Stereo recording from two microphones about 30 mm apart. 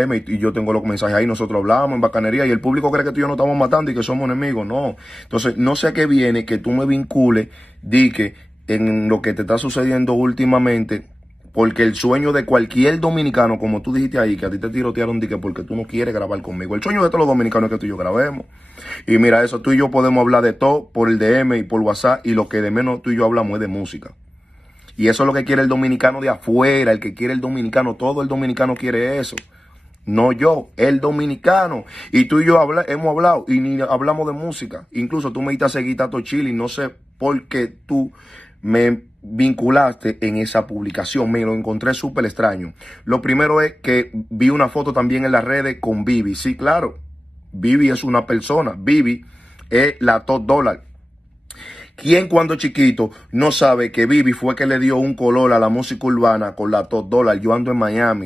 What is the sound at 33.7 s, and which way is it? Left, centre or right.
A man's voice, left.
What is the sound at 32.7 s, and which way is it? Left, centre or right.
Speech, centre.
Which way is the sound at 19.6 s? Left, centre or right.
Centre.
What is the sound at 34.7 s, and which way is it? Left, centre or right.
Speech, centre.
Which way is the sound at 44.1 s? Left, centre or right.
Centre.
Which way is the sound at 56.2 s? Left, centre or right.
Centre.